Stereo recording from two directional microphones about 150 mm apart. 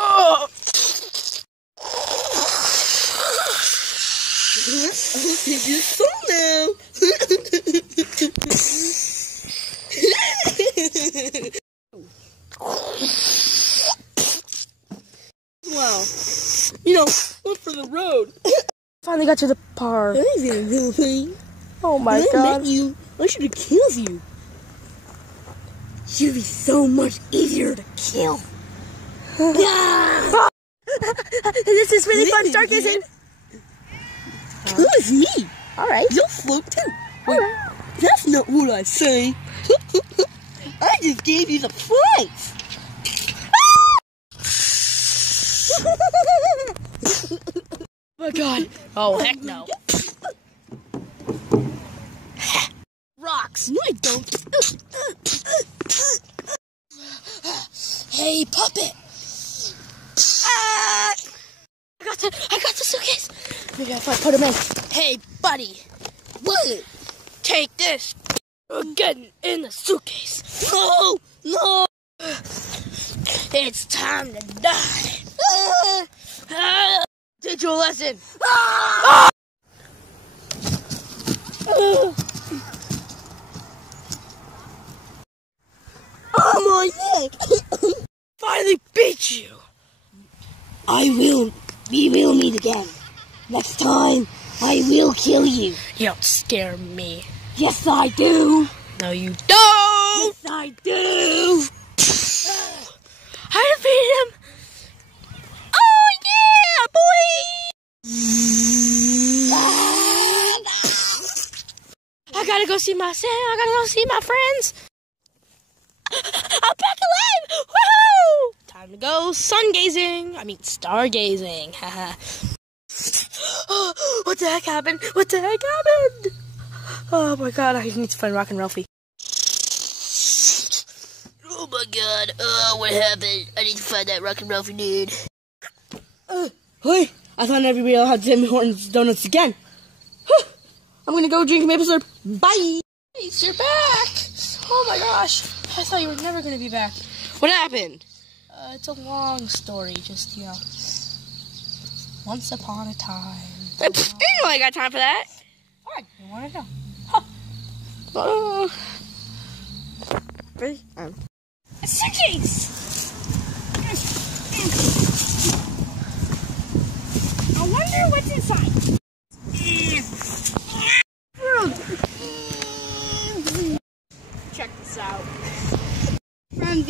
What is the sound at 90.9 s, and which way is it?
Speech, 50° left (ahead or behind).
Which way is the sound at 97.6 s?
35° left (ahead or behind).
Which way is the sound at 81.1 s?
5° left (ahead or behind).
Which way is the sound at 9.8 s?
90° left.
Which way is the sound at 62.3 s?
5° right (ahead or behind).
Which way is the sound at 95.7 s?
5° left (ahead or behind).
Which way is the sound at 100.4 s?
40° left (ahead or behind).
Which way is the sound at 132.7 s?
Centre (ahead or behind).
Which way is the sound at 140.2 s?
45° right (ahead or behind).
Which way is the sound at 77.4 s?
5° left (ahead or behind).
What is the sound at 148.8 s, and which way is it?
Speech, 40° right (ahead or behind).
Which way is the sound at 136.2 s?
30° right (ahead or behind).